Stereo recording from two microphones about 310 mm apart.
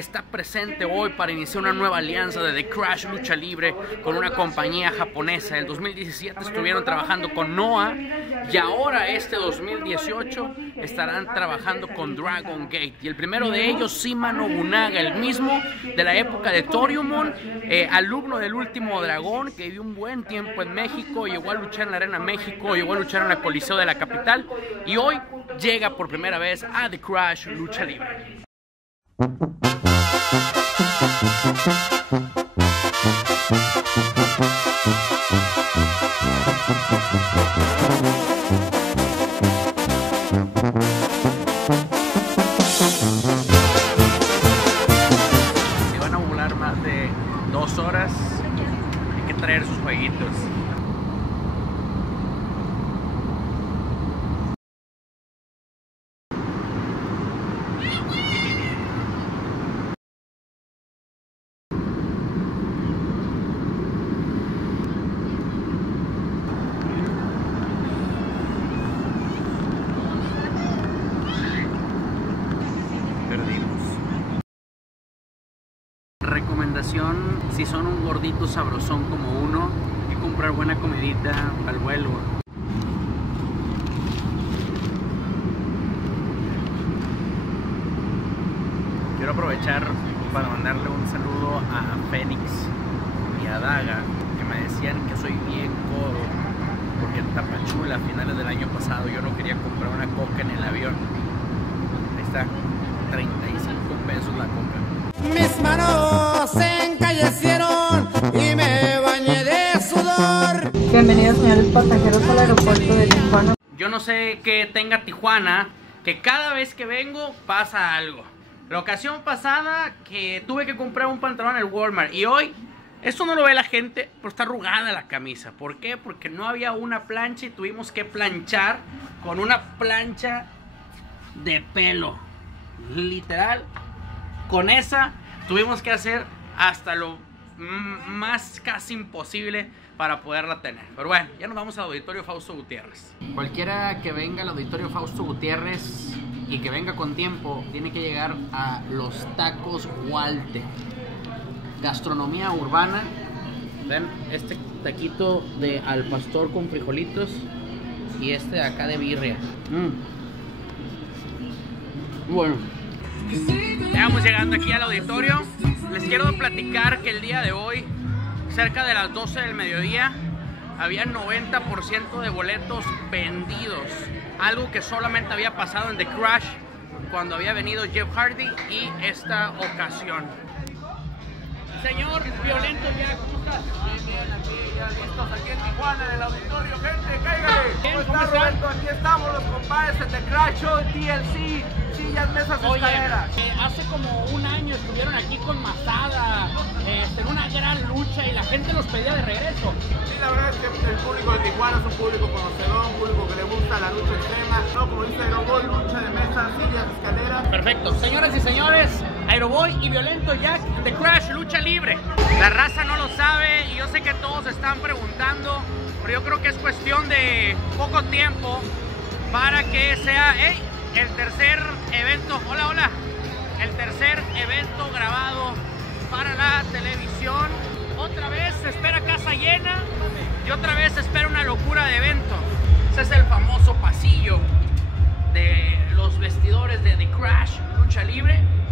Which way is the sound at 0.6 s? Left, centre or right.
Centre.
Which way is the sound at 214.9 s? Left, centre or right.
Centre.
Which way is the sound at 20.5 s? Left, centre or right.
Centre.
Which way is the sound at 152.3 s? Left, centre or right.
Centre.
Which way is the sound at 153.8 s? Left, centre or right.
Right.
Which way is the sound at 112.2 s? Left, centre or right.
Centre.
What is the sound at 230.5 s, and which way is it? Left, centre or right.
Speech, centre.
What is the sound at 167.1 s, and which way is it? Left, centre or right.
Speech, centre.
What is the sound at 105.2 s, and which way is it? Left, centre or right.
Music, centre.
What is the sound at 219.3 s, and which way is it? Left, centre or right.
Speech, centre.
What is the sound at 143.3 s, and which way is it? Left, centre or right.
Speech, centre.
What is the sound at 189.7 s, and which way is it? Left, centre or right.
Speech, centre.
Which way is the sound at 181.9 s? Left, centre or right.
Centre.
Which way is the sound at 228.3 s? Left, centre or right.
Centre.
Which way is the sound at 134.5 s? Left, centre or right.
Centre.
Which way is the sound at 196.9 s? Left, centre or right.
Centre.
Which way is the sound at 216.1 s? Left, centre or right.
Centre.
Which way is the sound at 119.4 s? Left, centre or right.
Centre.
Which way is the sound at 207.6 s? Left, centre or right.
Centre.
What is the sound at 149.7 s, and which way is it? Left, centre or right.
Speech, centre.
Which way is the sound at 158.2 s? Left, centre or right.
Right.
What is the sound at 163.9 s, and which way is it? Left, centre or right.
Speech, centre.